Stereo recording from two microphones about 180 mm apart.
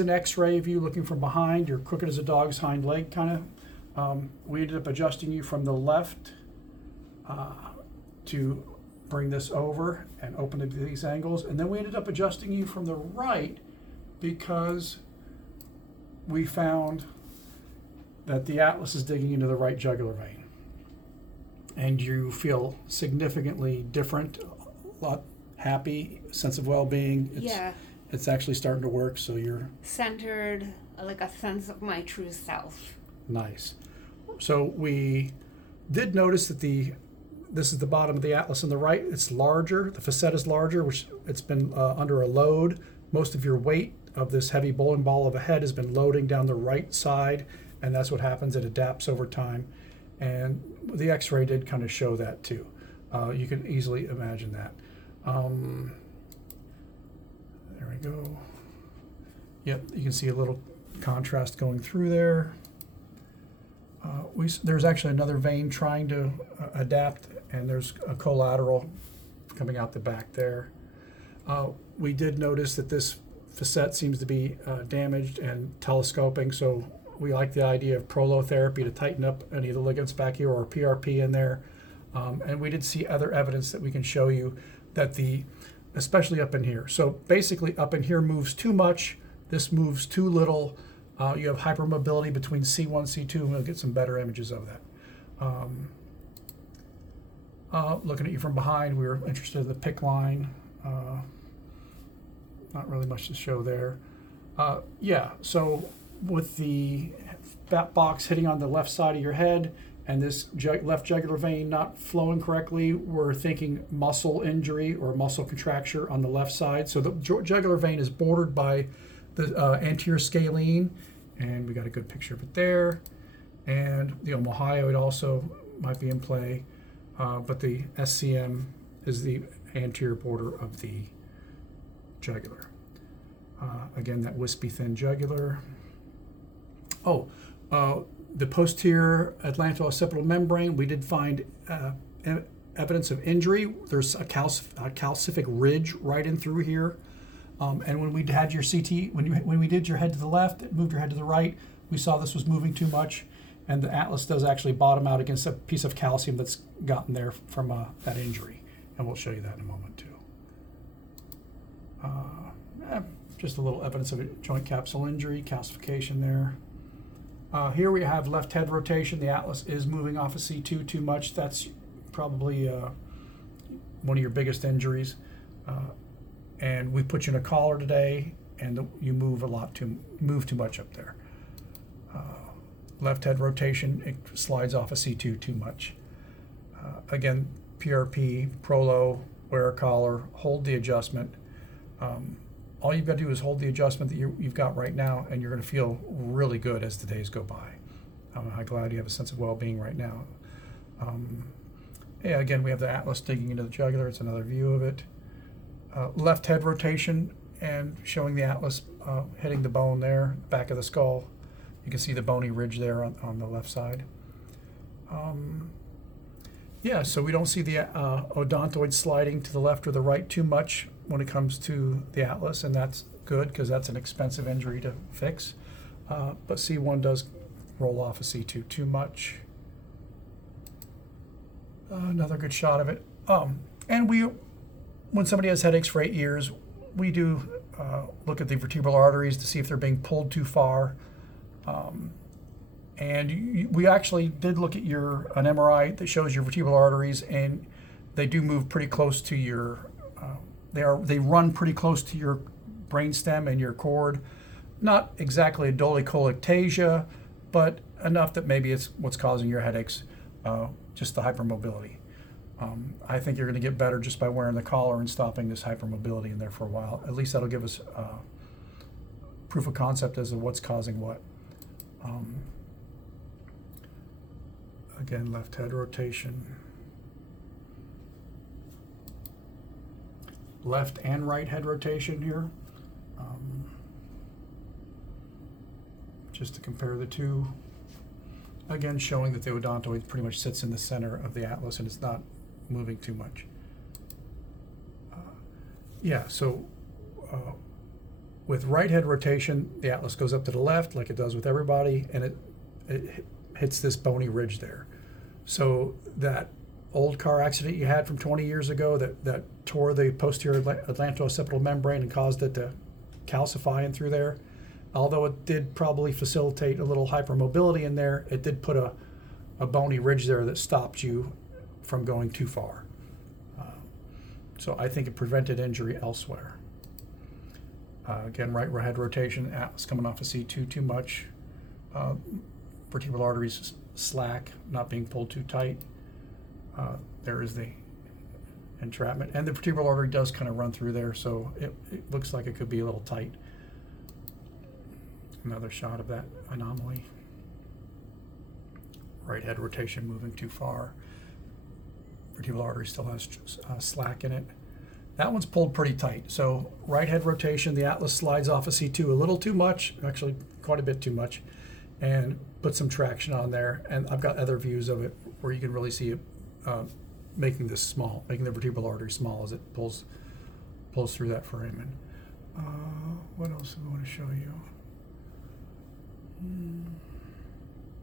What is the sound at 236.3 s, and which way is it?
Speech, 70° right (ahead or behind).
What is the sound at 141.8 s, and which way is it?
Speech, 65° right (ahead or behind).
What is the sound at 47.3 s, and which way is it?
Speech, 70° right (ahead or behind).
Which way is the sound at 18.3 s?
45° right (ahead or behind).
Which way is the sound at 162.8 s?
55° right (ahead or behind).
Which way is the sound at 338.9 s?
55° right (ahead or behind).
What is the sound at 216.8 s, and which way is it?
Speech, 70° right (ahead or behind).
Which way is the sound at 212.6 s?
65° right (ahead or behind).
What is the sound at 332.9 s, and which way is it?
Speech, 55° right (ahead or behind).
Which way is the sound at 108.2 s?
45° right (ahead or behind).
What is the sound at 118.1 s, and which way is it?
Speech, 65° right (ahead or behind).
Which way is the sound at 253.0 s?
65° right (ahead or behind).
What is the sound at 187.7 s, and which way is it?
Speech, 70° right (ahead or behind).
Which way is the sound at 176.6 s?
60° right (ahead or behind).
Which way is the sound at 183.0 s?
65° right (ahead or behind).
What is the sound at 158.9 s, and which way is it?
Speech, 60° right (ahead or behind).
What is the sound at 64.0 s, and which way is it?
Speech, 60° right (ahead or behind).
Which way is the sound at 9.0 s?
30° right (ahead or behind).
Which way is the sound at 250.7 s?
65° right (ahead or behind).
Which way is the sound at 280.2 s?
50° right (ahead or behind).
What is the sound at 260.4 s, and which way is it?
Speech, 65° right (ahead or behind).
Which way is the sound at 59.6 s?
60° right (ahead or behind).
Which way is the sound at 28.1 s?
60° right (ahead or behind).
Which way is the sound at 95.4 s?
70° right (ahead or behind).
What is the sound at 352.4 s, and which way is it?
Speech, 60° right (ahead or behind).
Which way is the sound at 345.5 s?
50° right (ahead or behind).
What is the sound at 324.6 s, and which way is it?
Speech, 60° right (ahead or behind).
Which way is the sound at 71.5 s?
65° right (ahead or behind).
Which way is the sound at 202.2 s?
65° right (ahead or behind).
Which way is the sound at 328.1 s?
60° right (ahead or behind).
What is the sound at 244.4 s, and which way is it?
Speech, 35° right (ahead or behind).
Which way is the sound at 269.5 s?
65° right (ahead or behind).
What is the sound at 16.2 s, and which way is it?
Speech, 30° right (ahead or behind).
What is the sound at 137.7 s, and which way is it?
Speech, 65° right (ahead or behind).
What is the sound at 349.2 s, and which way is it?
Speech, 60° right (ahead or behind).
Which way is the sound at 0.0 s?
60° right (ahead or behind).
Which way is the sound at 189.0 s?
70° right (ahead or behind).